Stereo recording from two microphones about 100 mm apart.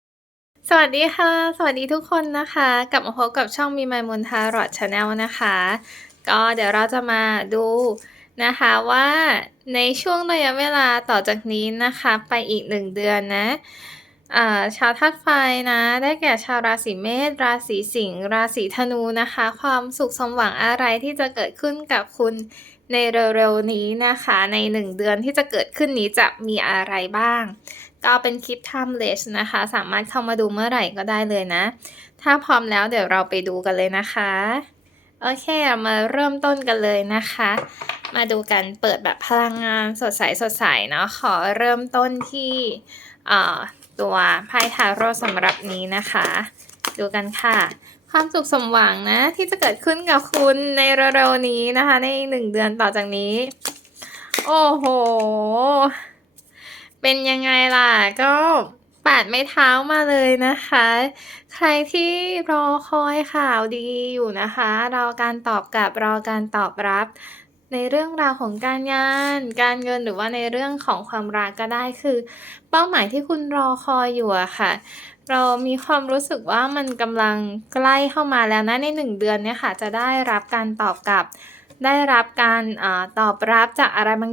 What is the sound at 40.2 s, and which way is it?
A woman's voice, 10° left (ahead or behind).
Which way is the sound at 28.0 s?
30° left (ahead or behind).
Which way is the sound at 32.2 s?
5° right (ahead or behind).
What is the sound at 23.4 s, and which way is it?
A woman's voice, 35° right (ahead or behind).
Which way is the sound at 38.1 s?
50° left (ahead or behind).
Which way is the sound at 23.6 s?
45° right (ahead or behind).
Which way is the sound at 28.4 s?
20° left (ahead or behind).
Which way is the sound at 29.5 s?
15° right (ahead or behind).